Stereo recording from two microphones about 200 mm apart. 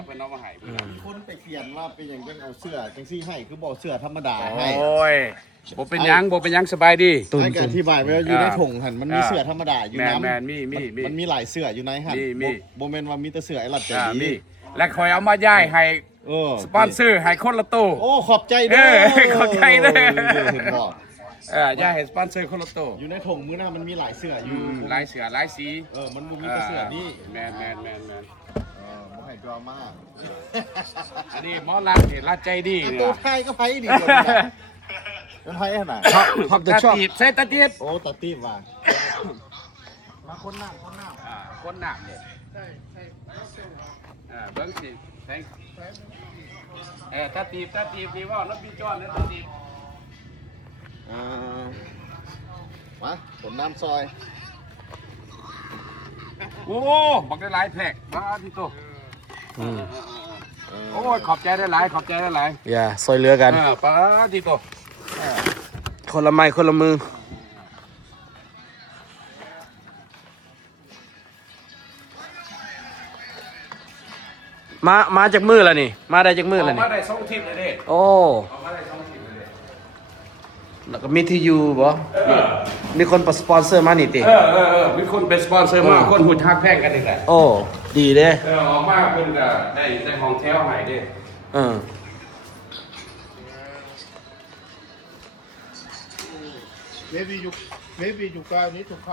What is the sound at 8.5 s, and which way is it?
Speech, 50° right (ahead or behind).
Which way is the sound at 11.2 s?
40° right (ahead or behind).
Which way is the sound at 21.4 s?
25° right (ahead or behind).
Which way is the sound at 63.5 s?
60° right (ahead or behind).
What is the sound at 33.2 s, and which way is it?
Speech, 60° right (ahead or behind).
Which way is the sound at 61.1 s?
25° right (ahead or behind).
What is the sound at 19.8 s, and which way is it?
Speech, 5° right (ahead or behind).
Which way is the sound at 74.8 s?
10° right (ahead or behind).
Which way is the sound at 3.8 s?
40° right (ahead or behind).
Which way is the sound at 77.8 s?
10° right (ahead or behind).